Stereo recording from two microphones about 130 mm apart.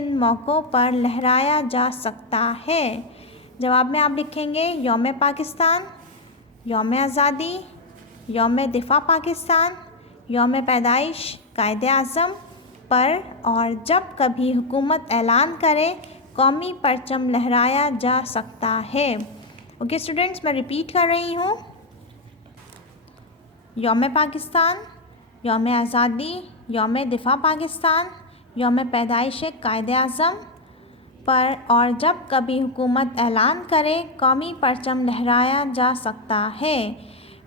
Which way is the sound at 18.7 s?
50° left (ahead or behind).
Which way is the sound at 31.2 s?
45° left (ahead or behind).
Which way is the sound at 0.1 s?
45° left (ahead or behind).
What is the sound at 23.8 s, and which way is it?
A woman's voice, 50° left (ahead or behind).